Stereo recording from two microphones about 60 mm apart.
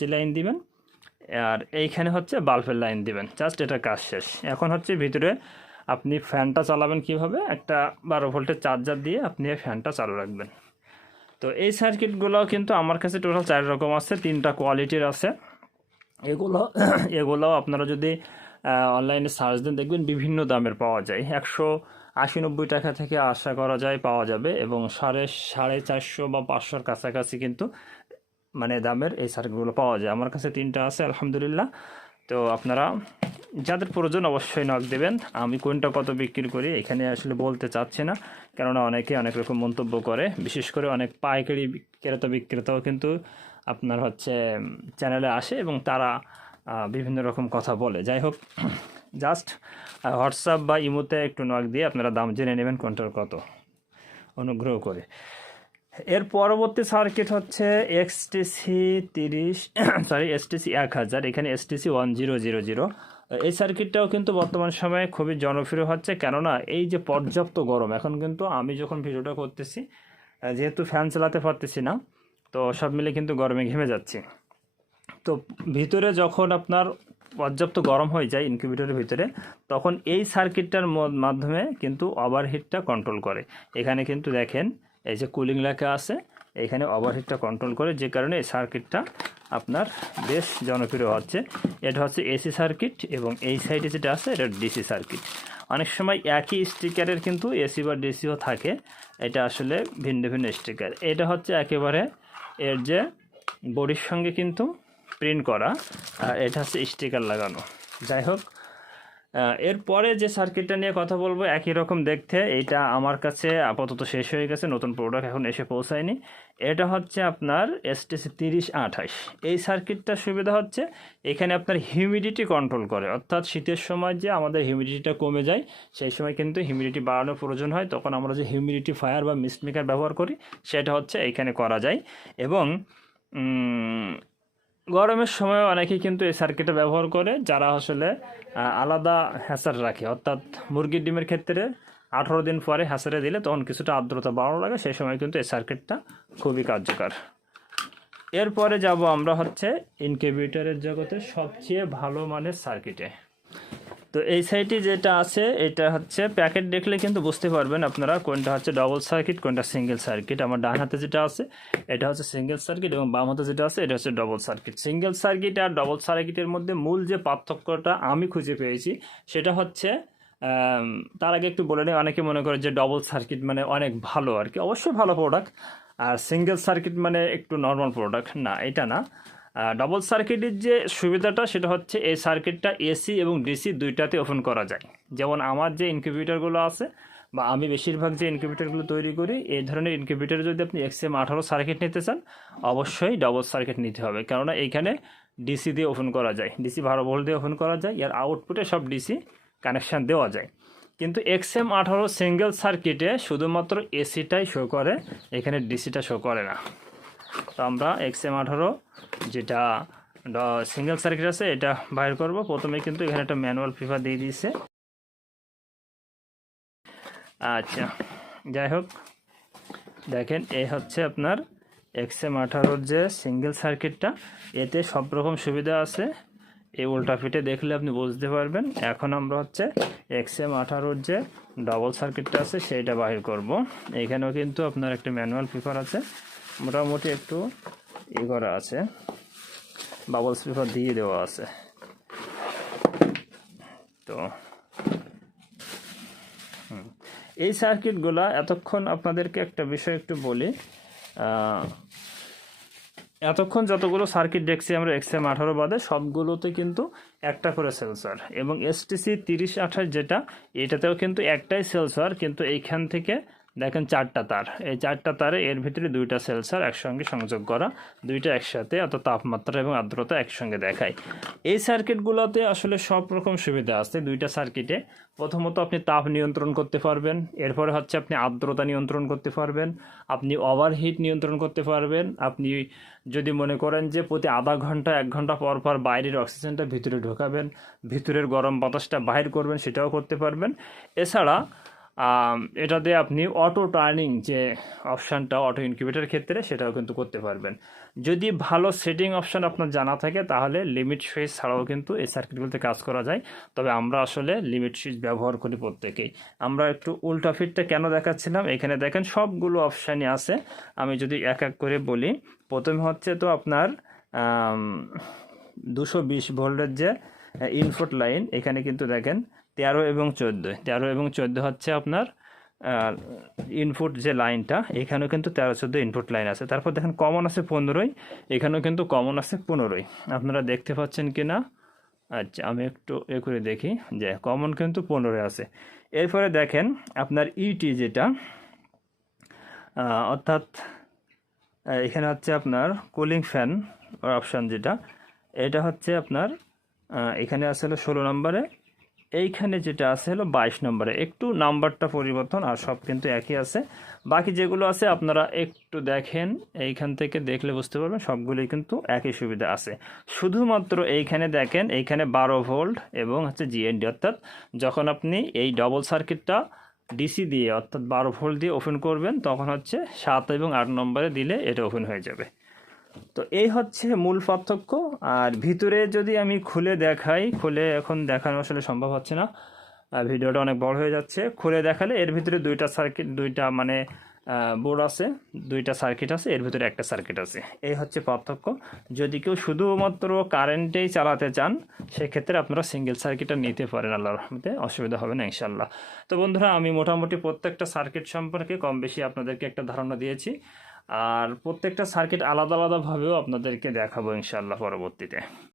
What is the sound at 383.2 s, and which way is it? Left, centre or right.
Speech, left.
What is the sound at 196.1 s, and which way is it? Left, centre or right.
Speech, left.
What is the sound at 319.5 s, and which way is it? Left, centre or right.
Speech, left.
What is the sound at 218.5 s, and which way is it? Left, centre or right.
Speech, centre.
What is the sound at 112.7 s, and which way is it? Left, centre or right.
Speech, left.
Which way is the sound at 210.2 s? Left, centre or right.
Right.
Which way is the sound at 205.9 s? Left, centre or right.
Centre.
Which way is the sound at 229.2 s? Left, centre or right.
Right.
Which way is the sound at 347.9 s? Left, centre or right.
Left.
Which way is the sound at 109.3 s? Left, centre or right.
Right.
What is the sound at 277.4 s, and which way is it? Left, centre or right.
Speech, right.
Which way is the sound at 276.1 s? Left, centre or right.
Right.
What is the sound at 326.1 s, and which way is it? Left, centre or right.
Speech, centre.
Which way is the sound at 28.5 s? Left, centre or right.
Left.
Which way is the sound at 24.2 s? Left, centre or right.
Right.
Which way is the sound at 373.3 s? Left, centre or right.
Left.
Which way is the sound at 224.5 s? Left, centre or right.
Right.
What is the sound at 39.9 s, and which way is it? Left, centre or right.
Speech, centre.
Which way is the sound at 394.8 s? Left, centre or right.
Centre.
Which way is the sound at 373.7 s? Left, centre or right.
Left.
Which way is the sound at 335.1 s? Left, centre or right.
Left.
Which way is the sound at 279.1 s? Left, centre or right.
Left.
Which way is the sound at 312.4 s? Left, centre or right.
Left.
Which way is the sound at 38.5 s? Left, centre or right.
Left.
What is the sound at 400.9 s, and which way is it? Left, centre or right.
Speech, right.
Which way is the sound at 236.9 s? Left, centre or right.
Left.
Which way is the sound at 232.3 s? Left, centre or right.
Left.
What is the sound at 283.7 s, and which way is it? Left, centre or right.
A man's voice, left.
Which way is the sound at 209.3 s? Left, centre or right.
Centre.